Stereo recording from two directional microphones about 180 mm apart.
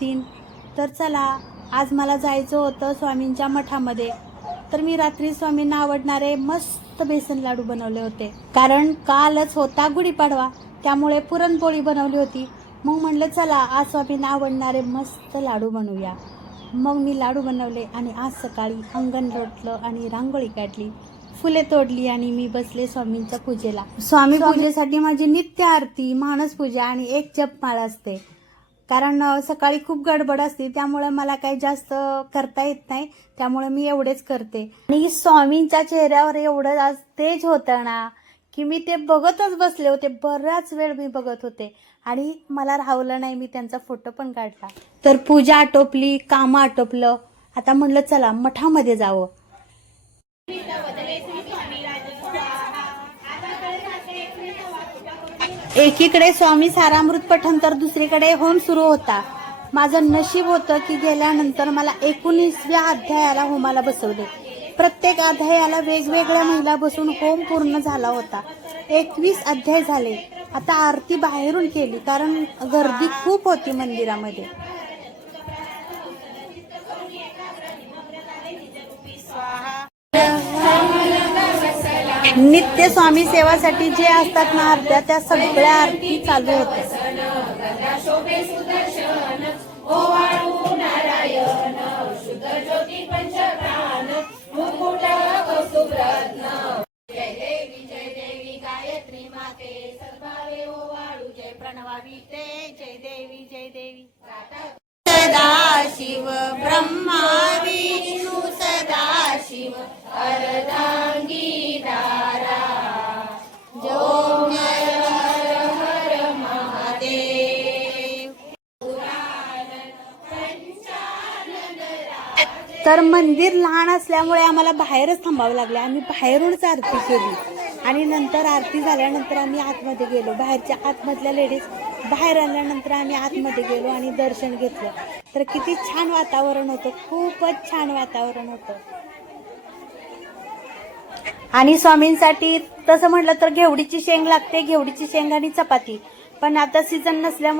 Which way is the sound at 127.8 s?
55° right (ahead or behind).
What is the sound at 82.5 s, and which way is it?
A woman's voice, 5° right (ahead or behind).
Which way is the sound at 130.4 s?
55° right (ahead or behind).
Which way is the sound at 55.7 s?
50° right (ahead or behind).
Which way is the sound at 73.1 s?
10° left (ahead or behind).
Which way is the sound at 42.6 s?
15° right (ahead or behind).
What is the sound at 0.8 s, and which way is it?
A woman's voice, 35° right (ahead or behind).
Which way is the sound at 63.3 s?
25° right (ahead or behind).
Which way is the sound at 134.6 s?
60° right (ahead or behind).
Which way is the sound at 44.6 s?
35° right (ahead or behind).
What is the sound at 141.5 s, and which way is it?
A woman's voice, 10° left (ahead or behind).